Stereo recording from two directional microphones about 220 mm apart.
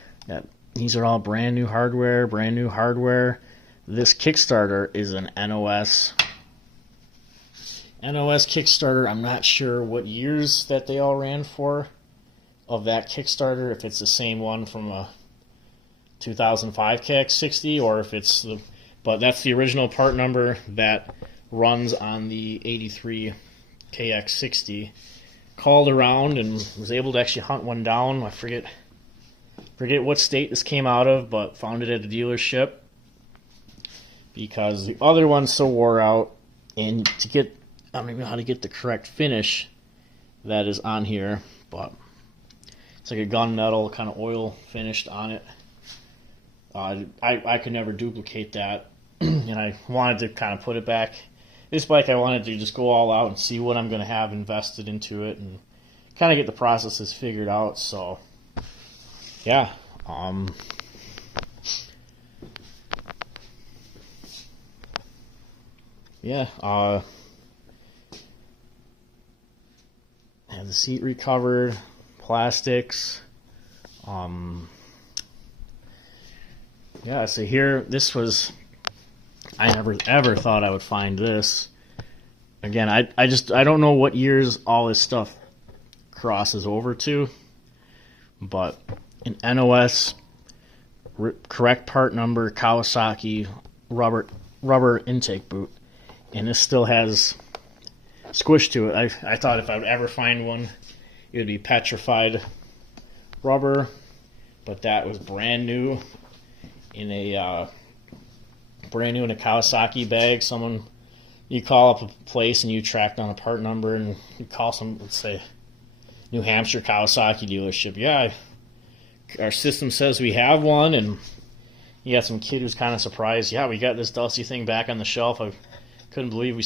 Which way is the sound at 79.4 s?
20° left (ahead or behind).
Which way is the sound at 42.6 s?
Centre (ahead or behind).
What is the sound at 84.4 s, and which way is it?
Speech, 10° left (ahead or behind).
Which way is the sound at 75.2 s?
20° left (ahead or behind).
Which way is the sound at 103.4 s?
20° left (ahead or behind).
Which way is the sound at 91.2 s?
Centre (ahead or behind).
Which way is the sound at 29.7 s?
10° right (ahead or behind).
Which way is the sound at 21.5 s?
40° left (ahead or behind).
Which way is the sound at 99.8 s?
40° left (ahead or behind).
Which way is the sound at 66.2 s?
25° left (ahead or behind).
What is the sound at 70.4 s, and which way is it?
Speech, 15° left (ahead or behind).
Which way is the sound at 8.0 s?
25° left (ahead or behind).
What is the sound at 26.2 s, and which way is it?
Speech, 30° left (ahead or behind).